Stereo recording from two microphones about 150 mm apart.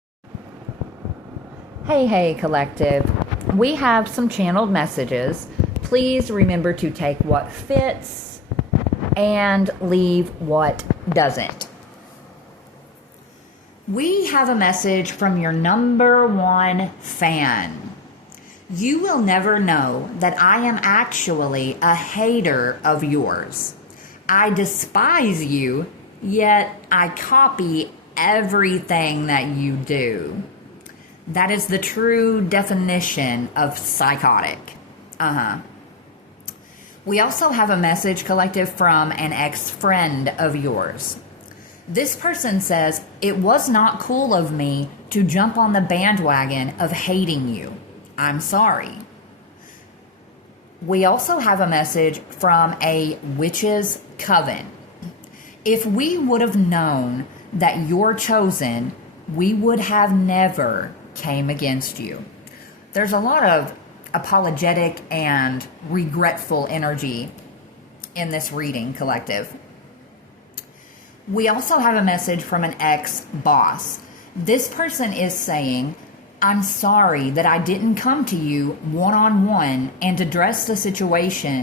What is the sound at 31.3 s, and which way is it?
Speech, 70° left (ahead or behind).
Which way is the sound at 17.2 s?
70° left (ahead or behind).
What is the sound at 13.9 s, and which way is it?
A woman's voice, 70° left (ahead or behind).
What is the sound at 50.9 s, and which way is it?
A woman's voice, 65° left (ahead or behind).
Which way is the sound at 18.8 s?
60° left (ahead or behind).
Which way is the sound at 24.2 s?
60° left (ahead or behind).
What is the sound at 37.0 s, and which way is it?
Speech, 65° left (ahead or behind).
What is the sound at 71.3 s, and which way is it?
A woman's voice, 65° left (ahead or behind).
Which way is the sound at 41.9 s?
60° left (ahead or behind).